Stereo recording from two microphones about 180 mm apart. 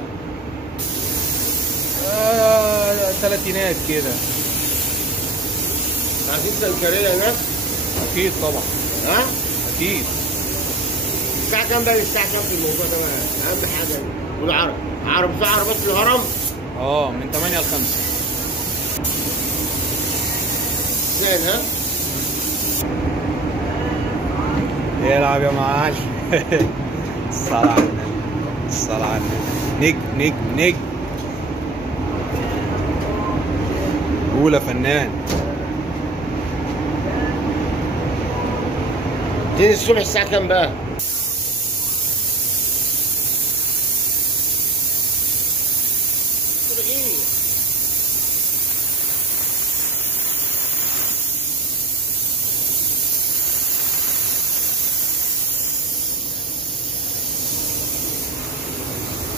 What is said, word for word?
آه ثلاثينات كده. عايزين سنكريه هناك؟ اكيد طبعا. ها؟ اكيد. الساعة كام بقى؟ الساعة كام في الموضوع ده بقى؟ أهم حاجة والعرب، عرب في عربات في الهرم؟ اه من تمانية ل خمسة. زين ها؟ يلعب يا معاش. الصلاة على النبي. الصلاة على النبي. نجم نجم نجم. قول يا فنان. تيجي الصبح الساعة كام بقى؟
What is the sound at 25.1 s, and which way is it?
Speech, 5° right (ahead or behind).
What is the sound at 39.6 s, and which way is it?
A man's voice, 35° left (ahead or behind).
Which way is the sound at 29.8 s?
5° right (ahead or behind).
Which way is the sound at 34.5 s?
Centre (ahead or behind).